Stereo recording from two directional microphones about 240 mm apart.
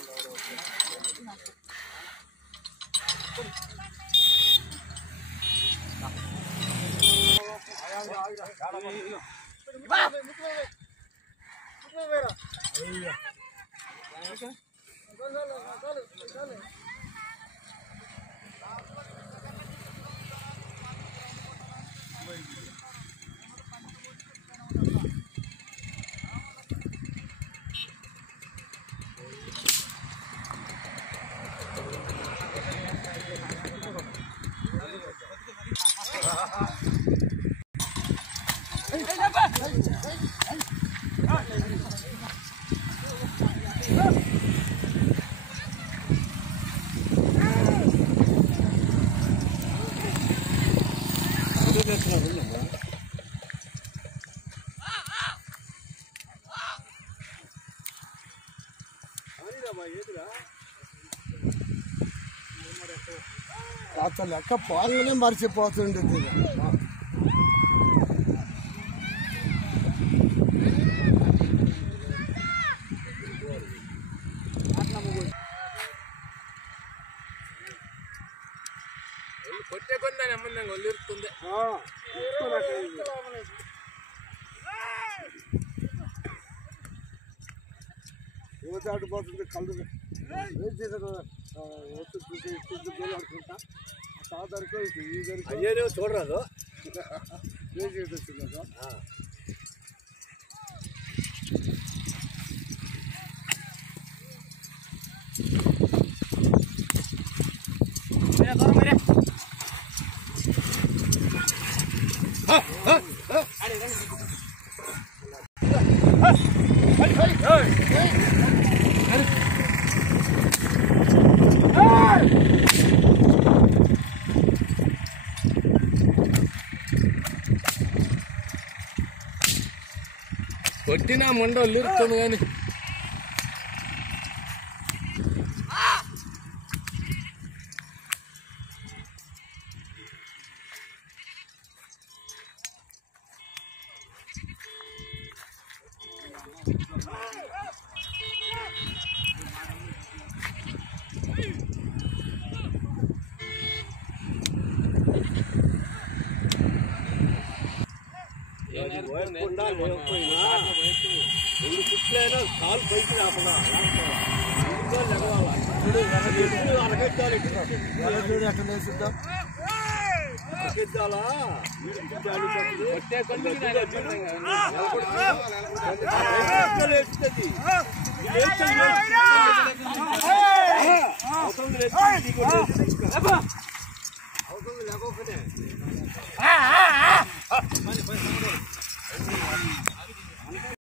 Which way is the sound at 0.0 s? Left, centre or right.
Centre.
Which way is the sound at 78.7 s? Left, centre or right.
Left.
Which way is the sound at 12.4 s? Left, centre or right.
Centre.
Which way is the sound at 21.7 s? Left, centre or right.
Left.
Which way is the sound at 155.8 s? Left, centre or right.
Left.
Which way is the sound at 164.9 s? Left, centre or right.
Left.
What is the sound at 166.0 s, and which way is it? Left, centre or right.
Speech, left.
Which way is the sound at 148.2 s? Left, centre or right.
Left.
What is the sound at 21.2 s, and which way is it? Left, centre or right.
Vehicle, left.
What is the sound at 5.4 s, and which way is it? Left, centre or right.
Vehicle, right.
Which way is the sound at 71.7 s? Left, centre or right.
Left.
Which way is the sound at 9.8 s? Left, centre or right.
Centre.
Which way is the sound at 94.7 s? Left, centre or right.
Centre.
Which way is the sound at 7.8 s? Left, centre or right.
Centre.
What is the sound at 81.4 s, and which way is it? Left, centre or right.
Speech, centre.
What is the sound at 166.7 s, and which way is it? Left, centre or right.
Speech, centre.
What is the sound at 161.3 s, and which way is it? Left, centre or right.
Vehicle, right.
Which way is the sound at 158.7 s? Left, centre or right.
Left.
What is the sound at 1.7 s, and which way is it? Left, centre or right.
Dog, centre.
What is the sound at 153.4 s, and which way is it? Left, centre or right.
Vehicle, left.